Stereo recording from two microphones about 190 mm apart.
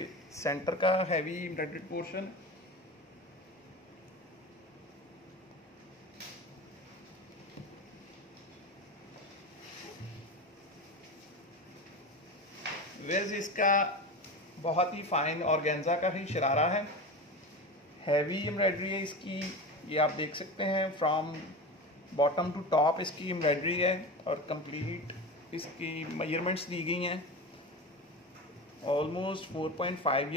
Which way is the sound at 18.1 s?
25° left (ahead or behind).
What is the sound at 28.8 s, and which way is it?
Speech, 25° left (ahead or behind).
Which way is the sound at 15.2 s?
35° left (ahead or behind).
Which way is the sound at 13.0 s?
40° left (ahead or behind).